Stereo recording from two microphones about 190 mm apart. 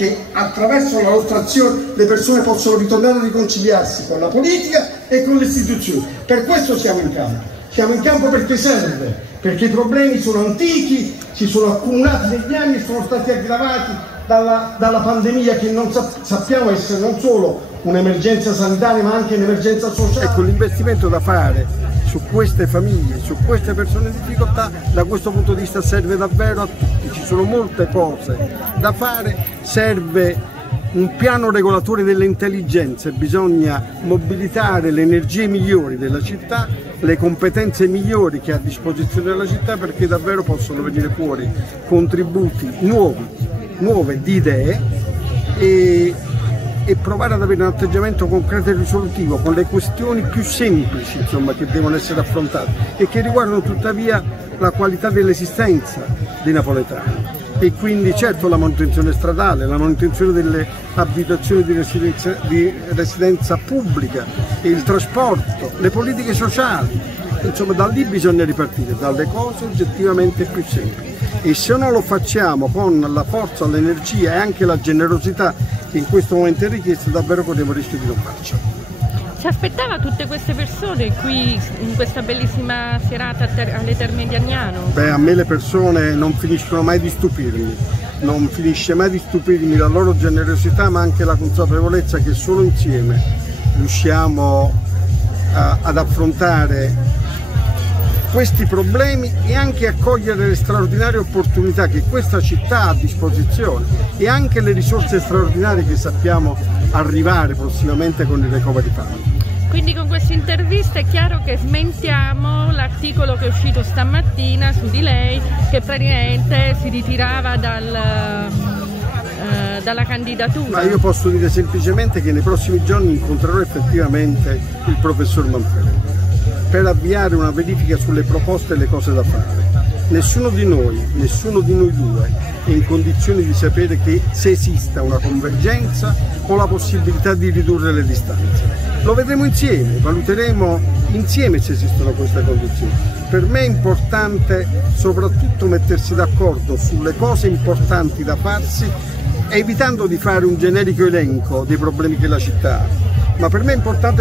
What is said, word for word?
che attraverso la nostra azione le persone possono ritornare a riconciliarsi con la politica e con le istituzioni. Per questo siamo in campo. Siamo in campo perché serve, perché i problemi sono antichi, si sono accumulati negli anni e sono stati aggravati dalla, dalla pandemia, che non sap sappiamo essere non solo un'emergenza sanitaria ma anche un'emergenza sociale. Ecco, l'investimento da fare su queste famiglie, su queste persone in difficoltà, da questo punto di vista serve davvero a tutti. Ci sono molte cose da fare, serve un piano regolatore delle intelligenze, bisogna mobilitare le energie migliori della città, le competenze migliori che ha a disposizione della città, perché davvero possono venire fuori contributi nuovi, nuove di idee e e provare ad avere un atteggiamento concreto e risolutivo con le questioni più semplici, insomma, che devono essere affrontate e che riguardano tuttavia la qualità dell'esistenza dei napoletani. E quindi certo la manutenzione stradale, la manutenzione delle abitazioni di residenza, di residenza pubblica, il trasporto, le politiche sociali, insomma da lì bisogna ripartire, dalle cose oggettivamente più semplici. E se non lo facciamo con la forza, l'energia e anche la generosità che in questo momento è richiesta, davvero corriamo il rischio di non farcela. Si aspettava tutte queste persone qui in questa bellissima serata alle Terme di Agnano? Beh, a me le persone non finiscono mai di stupirmi, non finisce mai di stupirmi la loro generosità, ma anche la consapevolezza che solo insieme riusciamo a, ad affrontare questi problemi e anche a cogliere le straordinarie opportunità che questa città ha a disposizione e anche le risorse straordinarie che sappiamo arrivare prossimamente con il Recovery Fund. Quindi con questa intervista è chiaro che smentiamo l'articolo che è uscito stamattina su di lei, che praticamente si ritirava dal, eh, dalla candidatura. Ma io posso dire semplicemente che nei prossimi giorni incontrerò effettivamente il professor Manfredi per avviare una verifica sulle proposte e le cose da fare. Nessuno di noi, nessuno di noi due è in condizioni di sapere che se esista una convergenza o la possibilità di ridurre le distanze. Lo vedremo insieme, valuteremo insieme se esistono queste condizioni. Per me è importante soprattutto mettersi d'accordo sulle cose importanti da farsi, evitando di fare un generico elenco dei problemi che la città ha. Ma per me è importante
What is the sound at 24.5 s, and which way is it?
A man's voice, 5° left (ahead or behind).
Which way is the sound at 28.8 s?
5° left (ahead or behind).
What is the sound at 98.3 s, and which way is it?
Speech, centre (ahead or behind).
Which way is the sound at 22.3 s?
Centre (ahead or behind).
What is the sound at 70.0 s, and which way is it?
Speech, centre (ahead or behind).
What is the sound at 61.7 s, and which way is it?
Speech, 5° left (ahead or behind).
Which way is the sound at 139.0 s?
5° left (ahead or behind).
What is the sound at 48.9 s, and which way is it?
Speech, 5° right (ahead or behind).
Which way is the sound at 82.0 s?
10° left (ahead or behind).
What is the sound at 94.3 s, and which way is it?
Speech, 15° right (ahead or behind).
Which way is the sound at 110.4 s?
10° left (ahead or behind).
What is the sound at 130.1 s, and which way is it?
Speech, 5° left (ahead or behind).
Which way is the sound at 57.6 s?
5° left (ahead or behind).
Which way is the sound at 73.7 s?
5° left (ahead or behind).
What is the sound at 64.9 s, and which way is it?
Speech, 5° left (ahead or behind).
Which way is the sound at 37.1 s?
5° left (ahead or behind).